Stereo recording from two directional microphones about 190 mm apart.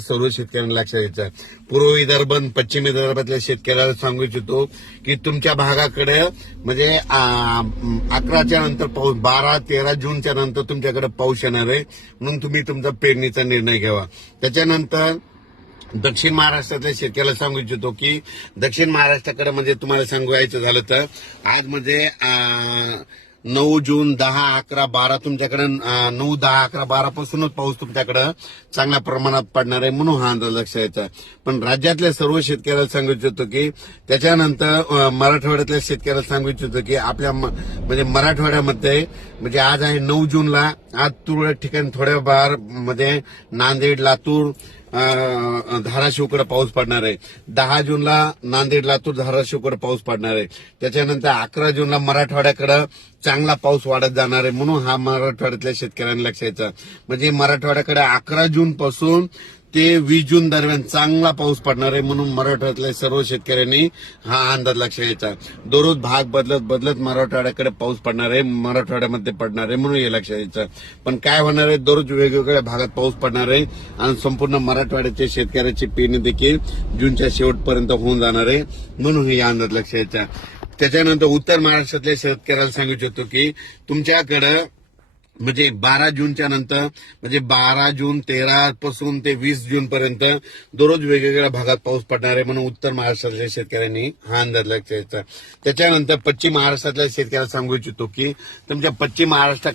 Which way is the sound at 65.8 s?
10° right (ahead or behind).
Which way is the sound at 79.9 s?
50° right (ahead or behind).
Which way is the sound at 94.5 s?
55° right (ahead or behind).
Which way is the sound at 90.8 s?
40° right (ahead or behind).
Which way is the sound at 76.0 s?
25° right (ahead or behind).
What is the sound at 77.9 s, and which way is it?
A man's voice, 30° right (ahead or behind).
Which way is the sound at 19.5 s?
50° right (ahead or behind).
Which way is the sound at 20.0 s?
60° right (ahead or behind).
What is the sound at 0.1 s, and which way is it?
A man's voice, 15° right (ahead or behind).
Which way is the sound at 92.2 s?
60° right (ahead or behind).